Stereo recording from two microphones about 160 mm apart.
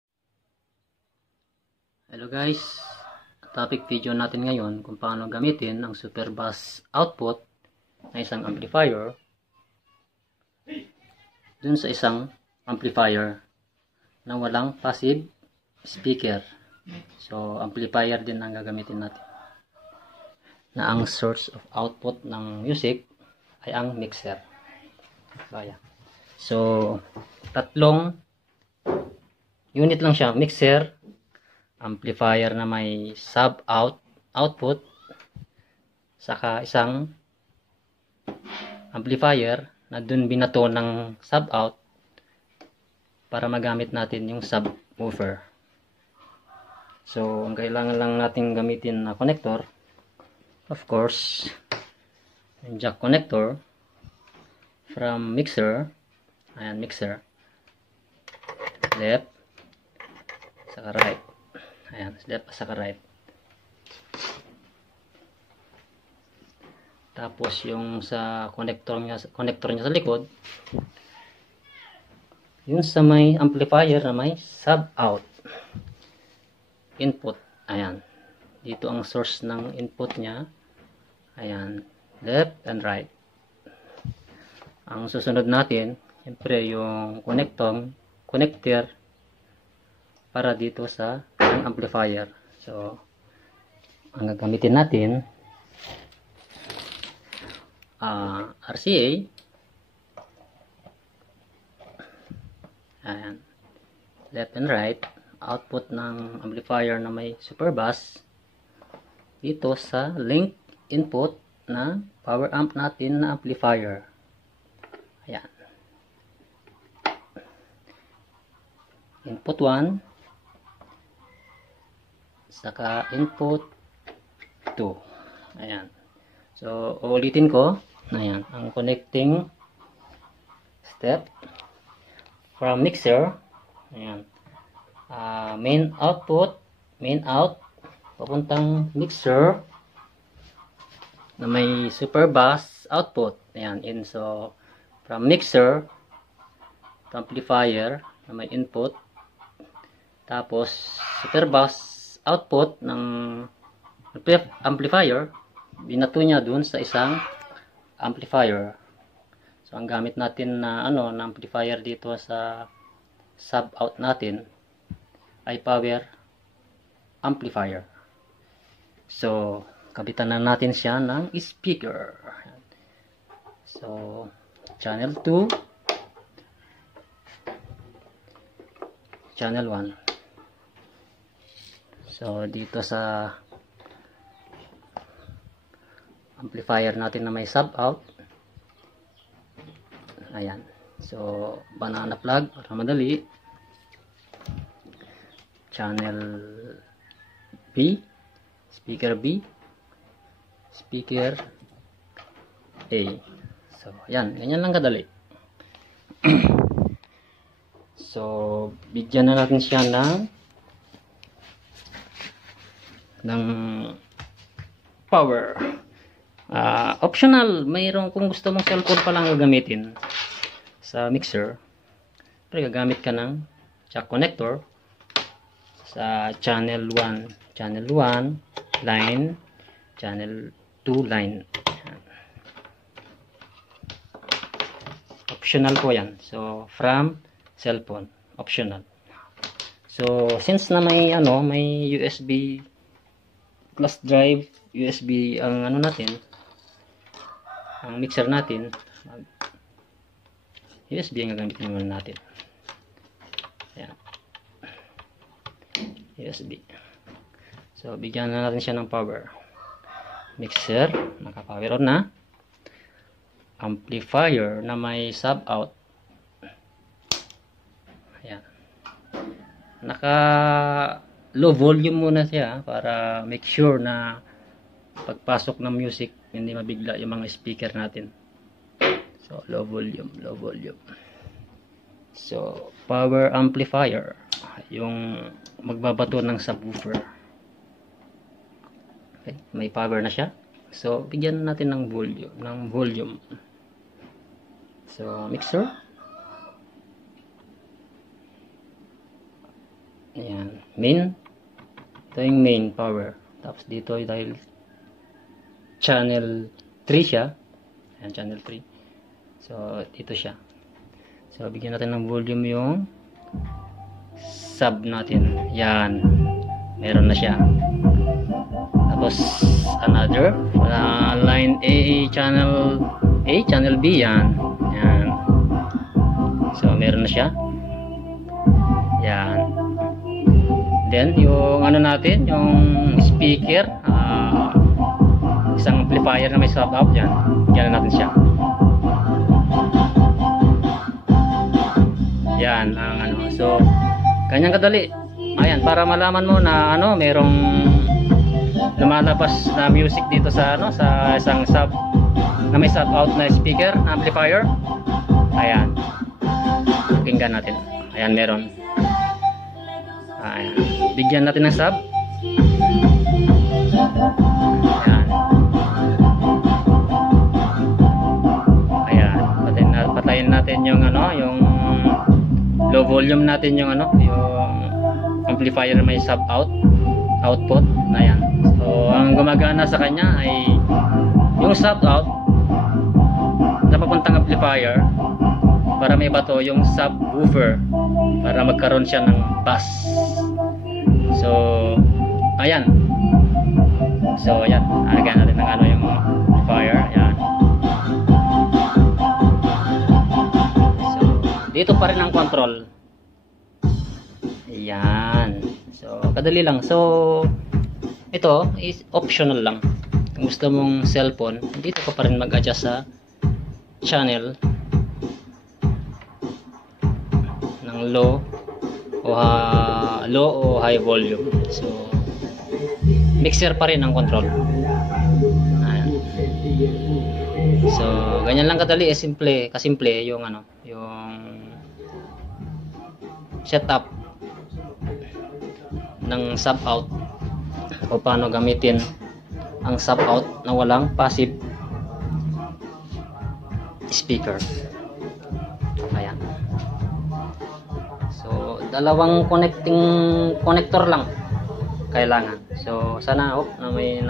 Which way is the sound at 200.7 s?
20° right (ahead or behind).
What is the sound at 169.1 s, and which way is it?
Speech, 10° right (ahead or behind).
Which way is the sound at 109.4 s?
5° right (ahead or behind).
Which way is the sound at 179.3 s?
15° right (ahead or behind).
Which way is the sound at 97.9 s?
15° right (ahead or behind).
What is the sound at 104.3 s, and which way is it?
Speech, 10° right (ahead or behind).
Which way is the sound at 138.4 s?
25° right (ahead or behind).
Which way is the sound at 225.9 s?
Centre (ahead or behind).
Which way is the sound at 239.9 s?
10° right (ahead or behind).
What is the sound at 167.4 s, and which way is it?
Speech, 5° right (ahead or behind).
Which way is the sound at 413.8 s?
Centre (ahead or behind).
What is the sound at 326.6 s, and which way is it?
Speech, 10° right (ahead or behind).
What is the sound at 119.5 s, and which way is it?
Speech, 5° right (ahead or behind).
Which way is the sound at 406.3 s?
15° right (ahead or behind).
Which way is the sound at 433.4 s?
Centre (ahead or behind).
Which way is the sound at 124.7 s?
30° right (ahead or behind).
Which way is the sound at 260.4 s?
5° right (ahead or behind).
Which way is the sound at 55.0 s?
Centre (ahead or behind).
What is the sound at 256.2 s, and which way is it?
Speech, 10° right (ahead or behind).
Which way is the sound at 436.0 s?
Centre (ahead or behind).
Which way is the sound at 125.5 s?
20° right (ahead or behind).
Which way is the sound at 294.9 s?
15° right (ahead or behind).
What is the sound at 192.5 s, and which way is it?
Speech, 10° right (ahead or behind).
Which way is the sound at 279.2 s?
15° right (ahead or behind).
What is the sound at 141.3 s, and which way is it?
Speech, 10° right (ahead or behind).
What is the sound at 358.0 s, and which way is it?
Speech, 15° right (ahead or behind).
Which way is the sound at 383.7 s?
10° right (ahead or behind).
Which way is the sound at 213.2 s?
Centre (ahead or behind).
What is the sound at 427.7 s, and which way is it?
Speech, centre (ahead or behind).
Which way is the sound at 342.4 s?
5° right (ahead or behind).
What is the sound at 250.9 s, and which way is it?
Speech, 5° right (ahead or behind).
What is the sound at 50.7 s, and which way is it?
Speech, 10° right (ahead or behind).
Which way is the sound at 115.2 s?
15° right (ahead or behind).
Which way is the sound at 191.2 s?
20° right (ahead or behind).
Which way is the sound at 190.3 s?
20° right (ahead or behind).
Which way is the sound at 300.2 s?
15° right (ahead or behind).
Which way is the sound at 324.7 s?
5° right (ahead or behind).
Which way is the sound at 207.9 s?
35° right (ahead or behind).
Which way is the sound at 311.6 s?
10° right (ahead or behind).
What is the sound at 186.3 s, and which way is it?
Speech, 20° right (ahead or behind).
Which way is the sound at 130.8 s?
20° right (ahead or behind).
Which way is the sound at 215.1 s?
10° left (ahead or behind).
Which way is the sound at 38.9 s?
5° left (ahead or behind).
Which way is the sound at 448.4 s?
5° right (ahead or behind).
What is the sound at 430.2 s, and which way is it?
Speech, 5° right (ahead or behind).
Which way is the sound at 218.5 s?
25° left (ahead or behind).